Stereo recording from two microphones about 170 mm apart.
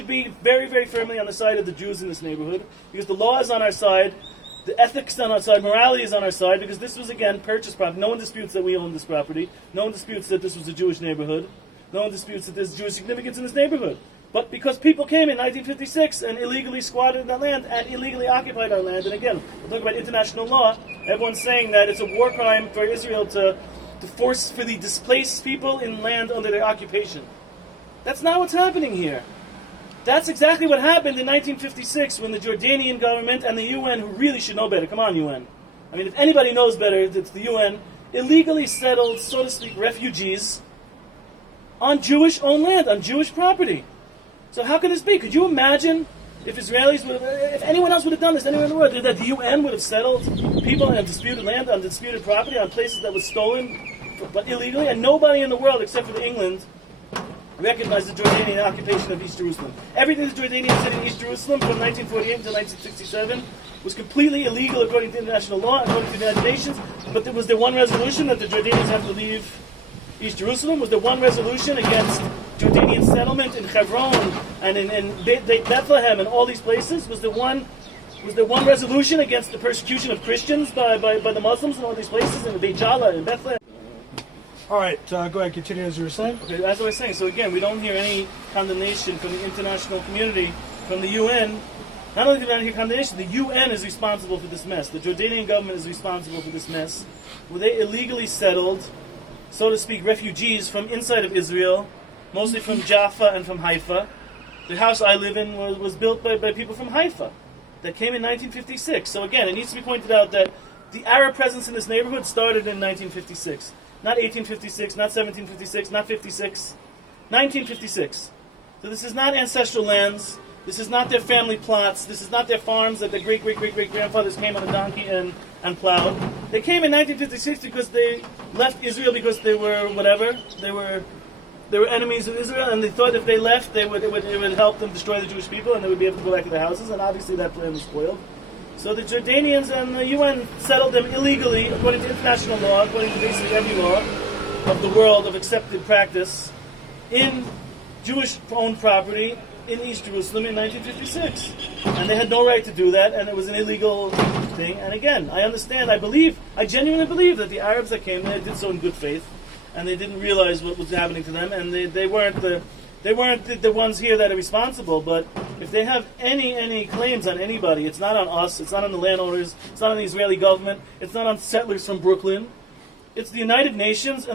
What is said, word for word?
Be very, very firmly on the side of the Jews in this neighborhood, because the law is on our side, the ethics on our side, morality is on our side, because this was, again, purchased property. No one disputes that we own this property. No one disputes that this was a Jewish neighborhood. No one disputes that there's Jewish significance in this neighborhood. But because people came in nineteen fifty-six and illegally squatted that land and illegally occupied our land, and again, we're talking about international law, everyone's saying that it's a war crime for Israel to, to forcefully displace people in land under their occupation. That's not what's happening here. That's exactly what happened in nineteen fifty-six when the Jordanian government and the U N, who really should know better, come on U N, I mean if anybody knows better, it's the U N, illegally settled, so to speak, refugees on Jewish-owned land, on Jewish property. So how could this be? Could you imagine if Israelis would have, if anyone else would have done this anywhere in the world, that the U N would have settled people on disputed land, on disputed property, on places that was stolen, but illegally, and nobody in the world except for England recognized the Jordanian occupation of East Jerusalem. Everything the Jordanians did in East Jerusalem from nineteen forty-eight until nineteen sixty-seven was completely illegal according to international law, according to the United Nations. But there was there one resolution that the Jordanians have to leave East Jerusalem? Was there one resolution against Jordanian settlement in Hebron and in, in Bethlehem and all these places? Was there one was there one resolution against the persecution of Christians by, by, by the Muslims in all these places, in Beit Jala, in Bethlehem? All right, uh, go ahead, continue as you were saying. Okay, as I was saying, so again, we don't hear any condemnation from the international community, from the U N. Not only do we not hear condemnation, the U N is responsible for this mess. The Jordanian government is responsible for this mess, where they illegally settled, so to speak, refugees from inside of Israel, mostly from Jaffa and from Haifa. The house I live in was, was built by, by people from Haifa that came in nineteen fifty-six. So again, it needs to be pointed out that the Arab presence in this neighborhood started in nineteen fifty-six. Not eighteen fifty-six, not seventeen fifty-six, not fifty-six. nineteen fifty-six. So this is not ancestral lands. This is not their family plots. This is not their farms that their great-great-great-great-grandfathers came on a donkey and, and plowed. They came in nineteen fifty-six because they left Israel because they were whatever. They were they were enemies of Israel, and they thought if they left, they would, it would, it would help them destroy the Jewish people, and they would be able to go back to their houses, and obviously that plan was spoiled. So the Jordanians and the U N settled them illegally, according to international law, according to basically every law of the world of accepted practice, in Jewish-owned property in East Jerusalem in nineteen fifty-six. And they had no right to do that, and it was an illegal thing. And again, I understand, I believe, I genuinely believe that the Arabs that came there did so in good faith, and they didn't realize what was happening to them, and they, they weren't the they weren't the, the ones here that are responsible. But if they have any any claims on anybody, it's not on us, it's not on the landowners, it's not on the Israeli government, it's not on settlers from Brooklyn, it's the United Nations and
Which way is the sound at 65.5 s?
20° left (ahead or behind).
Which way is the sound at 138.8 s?
15° left (ahead or behind).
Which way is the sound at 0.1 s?
15° left (ahead or behind).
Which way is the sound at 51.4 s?
20° left (ahead or behind).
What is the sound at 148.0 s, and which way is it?
A man's voice, 15° left (ahead or behind).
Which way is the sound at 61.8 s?
20° left (ahead or behind).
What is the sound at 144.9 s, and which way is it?
Speech, 15° left (ahead or behind).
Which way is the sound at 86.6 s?
20° left (ahead or behind).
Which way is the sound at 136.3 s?
20° left (ahead or behind).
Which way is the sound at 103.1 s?
20° left (ahead or behind).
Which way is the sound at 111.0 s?
20° left (ahead or behind).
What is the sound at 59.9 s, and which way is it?
Speech, 20° left (ahead or behind).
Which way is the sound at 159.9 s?
20° left (ahead or behind).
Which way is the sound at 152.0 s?
20° left (ahead or behind).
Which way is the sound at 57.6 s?
15° left (ahead or behind).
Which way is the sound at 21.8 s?
20° left (ahead or behind).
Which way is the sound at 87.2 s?
15° left (ahead or behind).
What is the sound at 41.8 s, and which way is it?
Speech, 15° left (ahead or behind).